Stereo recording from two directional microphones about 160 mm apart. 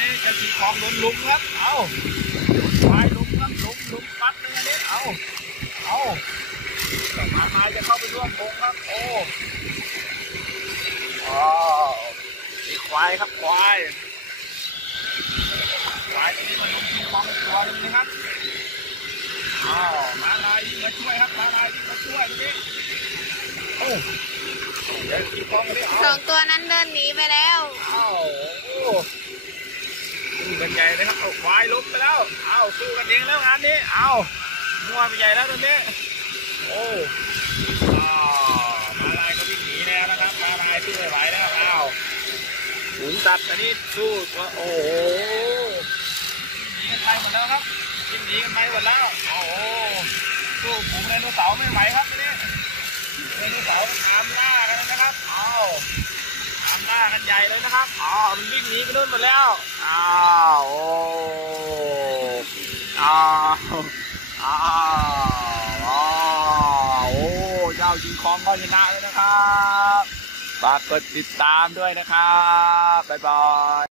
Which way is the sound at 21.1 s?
45° right (ahead or behind).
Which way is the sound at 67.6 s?
40° right (ahead or behind).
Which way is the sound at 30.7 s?
55° right (ahead or behind).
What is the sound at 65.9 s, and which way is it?
Chainsaw, 20° right (ahead or behind).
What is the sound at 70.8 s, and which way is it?
Speech, 45° right (ahead or behind).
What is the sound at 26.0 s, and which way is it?
Speech, 20° left (ahead or behind).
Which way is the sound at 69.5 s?
15° right (ahead or behind).